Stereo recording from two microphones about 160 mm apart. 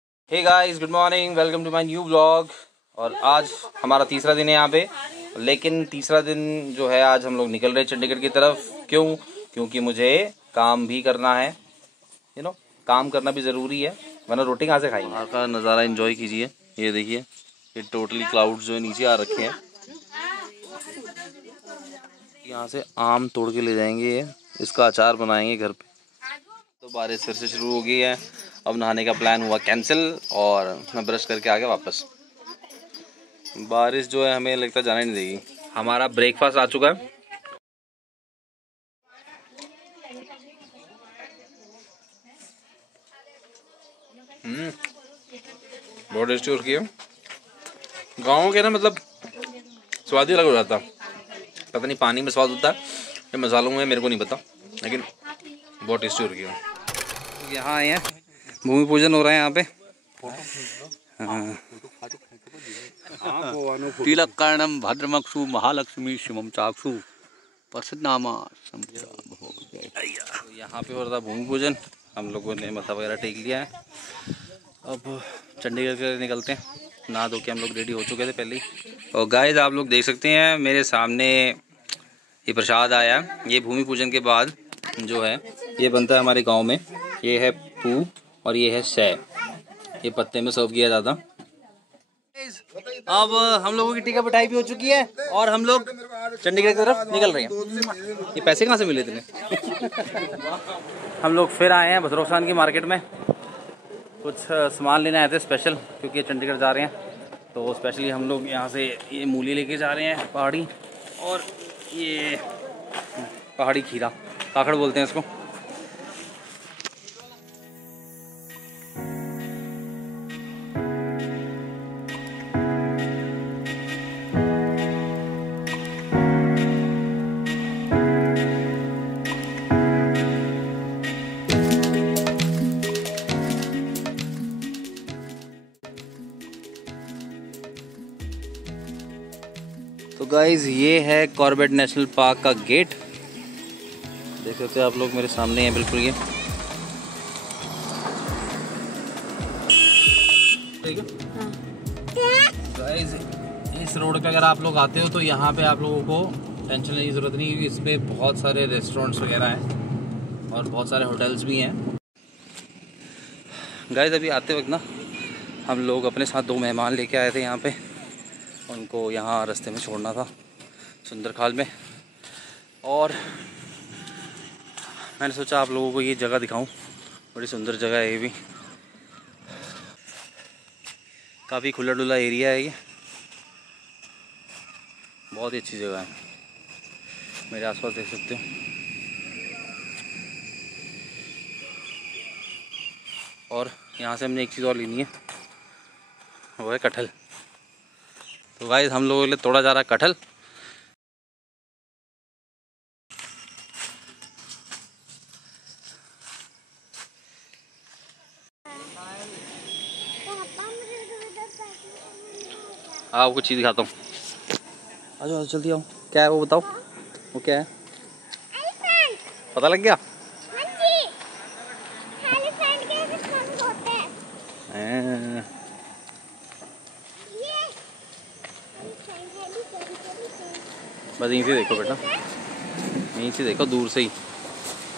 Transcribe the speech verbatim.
Hey guys, good morning, welcome to my new blog. और आज हमारा तीसरा दिन है यहाँ पे, लेकिन तीसरा दिन जो है आज हम लोग निकल रहे हैं चंडीगढ़ की तरफ। क्यों? क्योंकि मुझे काम भी करना है, यू नो काम करना भी ज़रूरी है, वरना रोटी कहाँ से खाएंगे। वहाँ का नज़ारा एंजॉय कीजिए। ये देखिए, ये टोटली क्लाउड्स जो है नीचे आ रखे हैं। यहाँ से आम तोड़ के ले जाएंगे, ये इसका अचार बनाएंगे घर पे। तो बारिश फिर से शुरू हो गई है। अब नहाने का प्लान हुआ कैंसिल और मैं ब्रश करके आ गया वापस। बारिश जो है हमें लगता जाने नहीं देगी। हमारा ब्रेकफास्ट आ चुका है। हम्म बहुत टेस्टी और किया। गाँव के ना मतलब स्वाद ही अलग हो जाता। पता नहीं पानी में स्वाद होता है या मसालों में, मेरे को नहीं पता, लेकिन बहुत टेस्टी हो गया। यहाँ आए हैं, भूमि पूजन हो रहा है यहाँ पे। तिलक कर्णम भद्रमक्षु महालक्ष्मी शिवम चाक्षु प्रसन्नामा। तो यहाँ पे हो रहा था भूमि पूजन। हम लोगों ने माथा वगैरह टेक लिया है। अब चंडीगढ़ के निकलते हैं। नहा धो के हम लोग रेडी हो चुके थे पहले ही। और गाइस, आप लोग देख सकते हैं मेरे सामने ये प्रसाद आया। ये भूमि पूजन के बाद जो है ये बनता है हमारे गांव में। ये है पू और ये है सै। ये पत्ते में सर्व किया जाता। अब हम लोगों की टिकट बटाई भी हो चुकी है और हम लोग चंडीगढ़ की तरफ निकल रहे हैं। ये पैसे कहाँ से मिले इतने? हम लोग फिर आए हैं भद्रोसान की मार्केट में। कुछ सामान लेने आए थे स्पेशल, क्योंकि चंडीगढ़ जा रहे हैं। तो स्पेशली हम लोग यहाँ से ये मूली लेके जा रहे हैं पहाड़ी, और ये पहाड़ी खीरा, काकड़ बोलते हैं इसको। तो गाइज, ये है कॉर्बेट नेशनल पार्क का गेट। देख सकते हैं आप लोग, मेरे सामने है बिल्कुल ये। ठीक है गाइज, इस रोड पे अगर आप लोग आते हो तो यहाँ पे आप लोगों को टेंशन लेने की ज़रूरत नहीं, क्योंकि इस पे बहुत सारे रेस्टोरेंट्स वगैरह हैं और बहुत सारे होटल्स भी हैं। गाइज, अभी आते वक्त ना हम लोग अपने साथ दो मेहमान लेके आए थे यहाँ पे। उनको यहाँ रास्ते में छोड़ना था सुंदरखाल में, और मैंने सोचा आप लोगों को ये जगह दिखाऊं। बड़ी सुंदर जगह है ये भी, काफ़ी खुला डुला एरिया है ये, बहुत ही अच्छी जगह है। मेरे आसपास देख सकते हो। और यहाँ से हमने एक चीज़ और लेनी है, वो है कटहल। तो गाइस, हम लोगों के लिए तोड़ा जा रहा है कटहल। आपको चीज़ दिखाता हूँ। आ जाओ जल्दी आओ। क्या है वो बताओ, वो क्या है? पता लग गया? बस यहीं से देखो बेटा, यहीं से देखो दूर से ही।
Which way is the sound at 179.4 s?
5° left (ahead or behind).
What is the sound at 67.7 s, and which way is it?
A man's voice, 35° left (ahead or behind).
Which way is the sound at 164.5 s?
Centre (ahead or behind).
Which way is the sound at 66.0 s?
30° left (ahead or behind).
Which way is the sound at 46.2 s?
Centre (ahead or behind).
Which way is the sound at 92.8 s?
5° left (ahead or behind).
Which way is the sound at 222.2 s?
40° right (ahead or behind).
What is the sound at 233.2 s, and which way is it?
Speech, 10° right (ahead or behind).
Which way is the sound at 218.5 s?
50° right (ahead or behind).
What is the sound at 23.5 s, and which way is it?
Speech, 25° left (ahead or behind).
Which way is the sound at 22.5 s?
20° left (ahead or behind).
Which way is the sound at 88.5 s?
35° left (ahead or behind).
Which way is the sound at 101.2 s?
15° left (ahead or behind).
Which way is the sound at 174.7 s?
5° right (ahead or behind).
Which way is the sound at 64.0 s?
30° left (ahead or behind).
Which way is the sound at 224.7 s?
15° right (ahead or behind).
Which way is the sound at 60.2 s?
10° left (ahead or behind).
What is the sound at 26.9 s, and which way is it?
Speech, 10° right (ahead or behind).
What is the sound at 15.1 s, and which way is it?
A man's voice, 5° left (ahead or behind).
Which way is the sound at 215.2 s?
35° right (ahead or behind).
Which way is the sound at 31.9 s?
40° right (ahead or behind).